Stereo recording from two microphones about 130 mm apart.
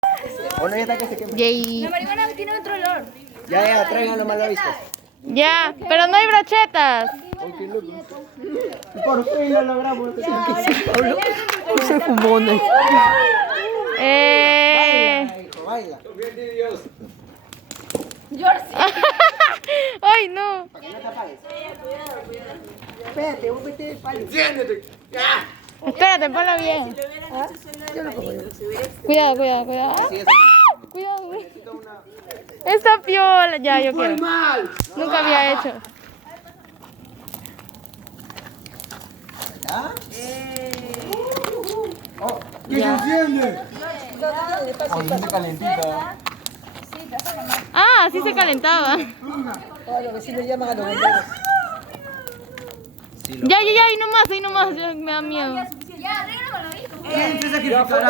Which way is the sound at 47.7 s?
50° left (ahead or behind).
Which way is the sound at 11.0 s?
25° right (ahead or behind).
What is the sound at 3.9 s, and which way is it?
Speech, 45° left (ahead or behind).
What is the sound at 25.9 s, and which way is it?
Speech, 25° left (ahead or behind).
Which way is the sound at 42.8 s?
45° left (ahead or behind).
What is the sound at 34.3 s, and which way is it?
Speech, 25° left (ahead or behind).